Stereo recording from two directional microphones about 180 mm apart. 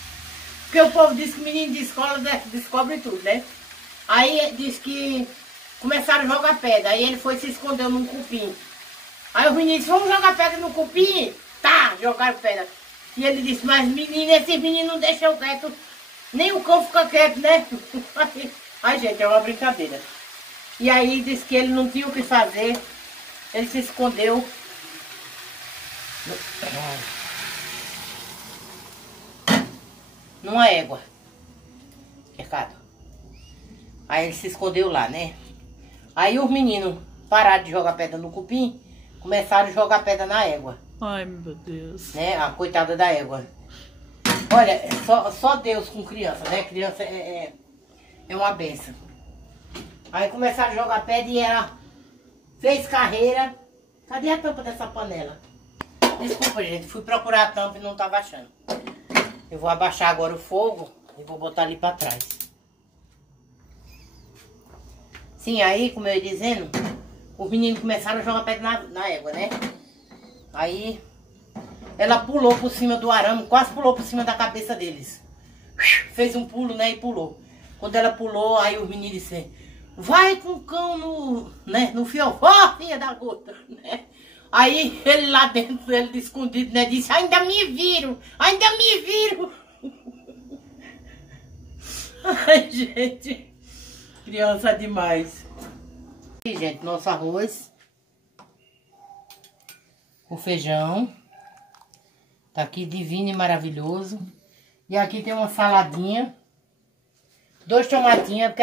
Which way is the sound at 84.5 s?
10° right (ahead or behind).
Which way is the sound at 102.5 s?
25° right (ahead or behind).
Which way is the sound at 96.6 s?
10° right (ahead or behind).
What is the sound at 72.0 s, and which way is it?
A woman's voice, 5° right (ahead or behind).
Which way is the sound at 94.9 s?
10° right (ahead or behind).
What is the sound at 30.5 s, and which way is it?
A woman's voice, centre (ahead or behind).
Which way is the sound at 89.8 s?
10° right (ahead or behind).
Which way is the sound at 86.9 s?
10° right (ahead or behind).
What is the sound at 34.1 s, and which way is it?
A woman's voice, centre (ahead or behind).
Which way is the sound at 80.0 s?
5° right (ahead or behind).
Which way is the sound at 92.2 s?
10° right (ahead or behind).